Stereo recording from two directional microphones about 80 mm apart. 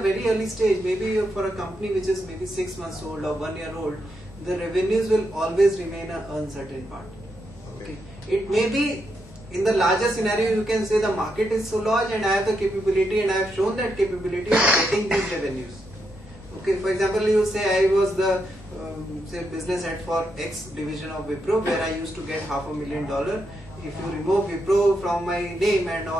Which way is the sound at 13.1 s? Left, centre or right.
Centre.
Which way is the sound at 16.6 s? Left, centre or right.
Centre.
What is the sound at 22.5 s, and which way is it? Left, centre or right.
A man's voice, centre.